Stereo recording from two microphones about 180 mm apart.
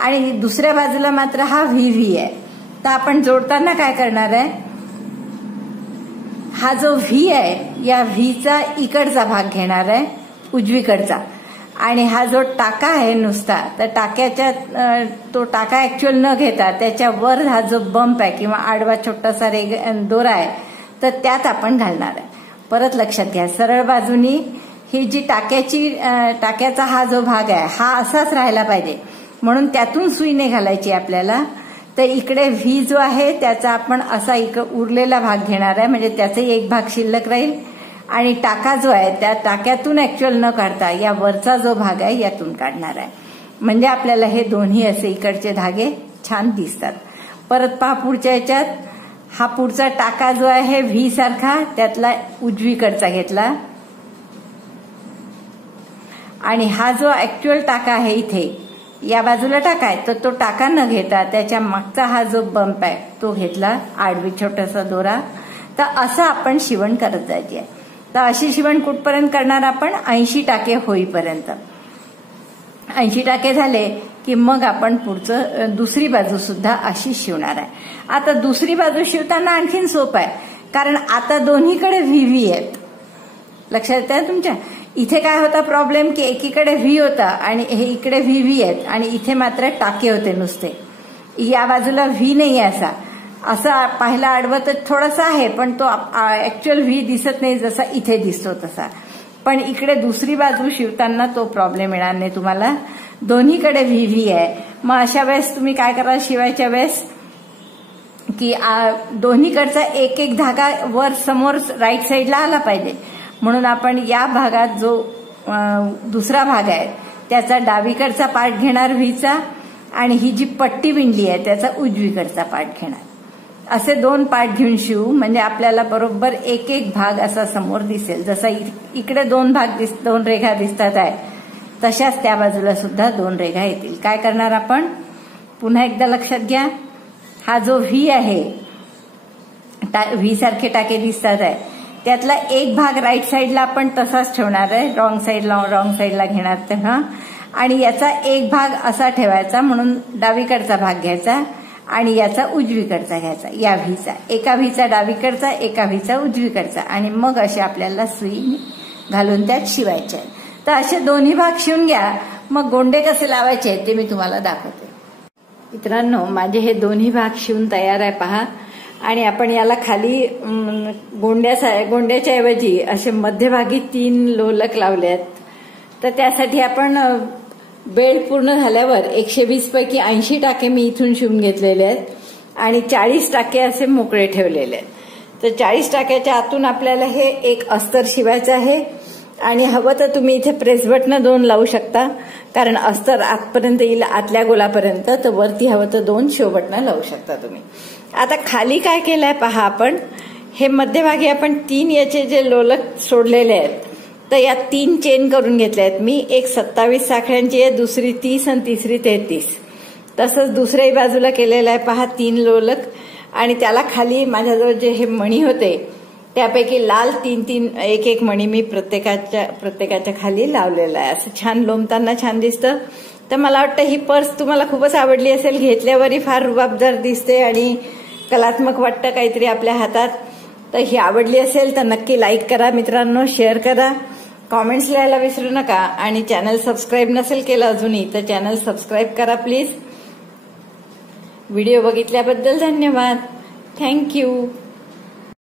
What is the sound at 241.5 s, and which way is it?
A woman's voice, 10° right (ahead or behind).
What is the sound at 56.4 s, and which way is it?
A woman's voice, 10° right (ahead or behind).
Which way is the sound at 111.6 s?
10° right (ahead or behind).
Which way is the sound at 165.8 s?
10° left (ahead or behind).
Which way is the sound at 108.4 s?
15° right (ahead or behind).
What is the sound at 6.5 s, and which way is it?
A woman's voice, 15° right (ahead or behind).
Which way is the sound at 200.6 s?
Centre (ahead or behind).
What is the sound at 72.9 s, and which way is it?
A woman's voice, 10° right (ahead or behind).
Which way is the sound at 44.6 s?
15° right (ahead or behind).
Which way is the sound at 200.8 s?
Centre (ahead or behind).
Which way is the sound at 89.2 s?
10° right (ahead or behind).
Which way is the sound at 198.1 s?
5° left (ahead or behind).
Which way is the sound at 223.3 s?
5° right (ahead or behind).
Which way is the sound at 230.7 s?
10° right (ahead or behind).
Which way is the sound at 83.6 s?
15° right (ahead or behind).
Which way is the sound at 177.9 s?
25° left (ahead or behind).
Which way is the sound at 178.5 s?
25° left (ahead or behind).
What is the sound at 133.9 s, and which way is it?
A woman's voice, 15° right (ahead or behind).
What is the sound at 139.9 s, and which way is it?
A woman's voice, 10° right (ahead or behind).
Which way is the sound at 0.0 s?
15° right (ahead or behind).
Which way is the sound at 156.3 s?
10° right (ahead or behind).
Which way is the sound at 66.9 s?
10° right (ahead or behind).